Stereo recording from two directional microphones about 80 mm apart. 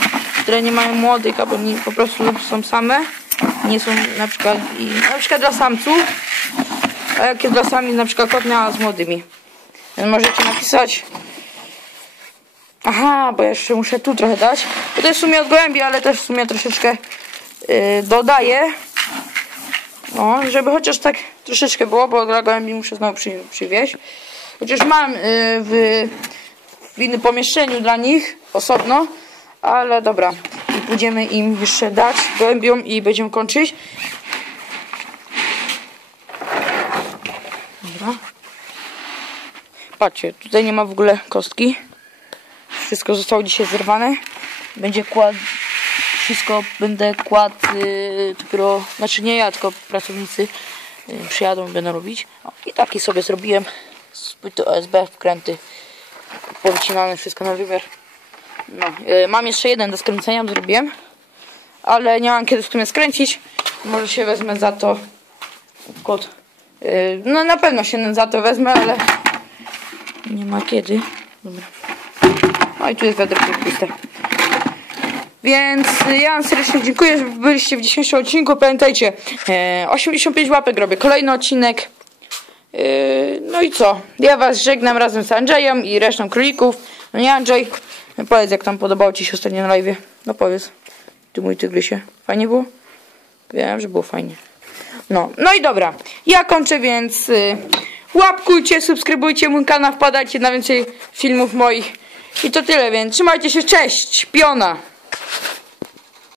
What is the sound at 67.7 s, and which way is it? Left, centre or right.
Speech, left.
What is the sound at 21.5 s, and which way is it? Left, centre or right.
Speech, left.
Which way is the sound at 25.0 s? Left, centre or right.
Left.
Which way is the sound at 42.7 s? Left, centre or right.
Left.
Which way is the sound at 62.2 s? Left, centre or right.
Centre.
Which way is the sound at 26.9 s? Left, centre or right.
Left.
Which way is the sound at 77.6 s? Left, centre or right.
Left.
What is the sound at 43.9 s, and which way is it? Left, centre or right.
Speech, left.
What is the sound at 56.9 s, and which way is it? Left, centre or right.
Speech, centre.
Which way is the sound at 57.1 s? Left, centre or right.
Left.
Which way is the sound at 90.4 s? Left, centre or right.
Left.